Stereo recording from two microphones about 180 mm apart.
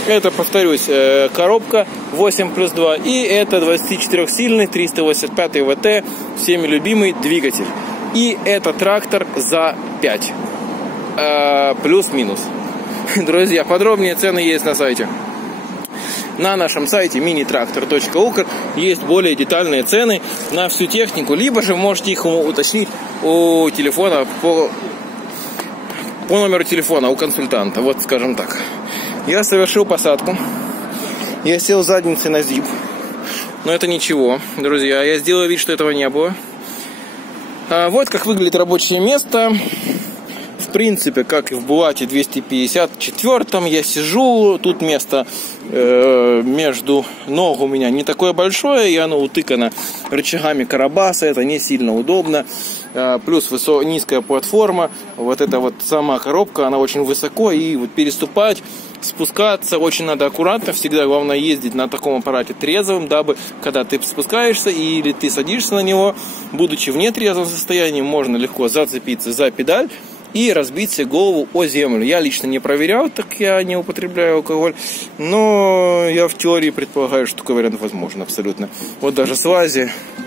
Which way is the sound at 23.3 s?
5° left (ahead or behind).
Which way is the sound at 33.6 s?
Centre (ahead or behind).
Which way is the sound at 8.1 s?
20° left (ahead or behind).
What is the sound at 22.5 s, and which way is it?
Speech, 20° left (ahead or behind).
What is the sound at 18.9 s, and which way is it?
Speech, 40° left (ahead or behind).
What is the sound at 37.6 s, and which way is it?
Speech, 10° left (ahead or behind).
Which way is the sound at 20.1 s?
35° left (ahead or behind).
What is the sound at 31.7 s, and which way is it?
Speech, 25° left (ahead or behind).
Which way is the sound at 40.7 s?
20° left (ahead or behind).